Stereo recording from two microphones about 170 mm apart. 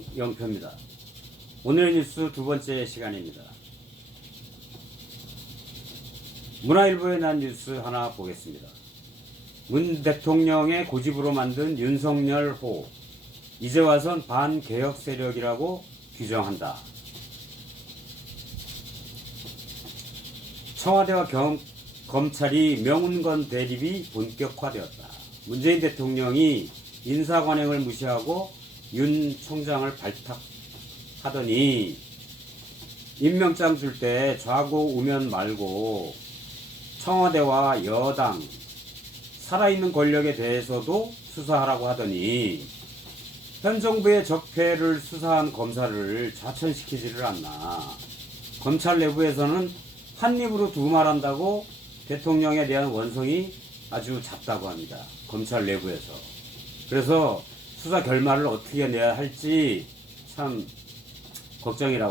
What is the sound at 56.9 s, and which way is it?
Speech, 15° right (ahead or behind).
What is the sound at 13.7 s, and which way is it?
Speech, 15° right (ahead or behind).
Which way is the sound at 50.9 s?
20° right (ahead or behind).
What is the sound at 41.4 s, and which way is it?
Speech, 20° right (ahead or behind).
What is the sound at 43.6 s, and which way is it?
Speech, 15° right (ahead or behind).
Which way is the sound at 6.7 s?
15° right (ahead or behind).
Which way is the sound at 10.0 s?
15° right (ahead or behind).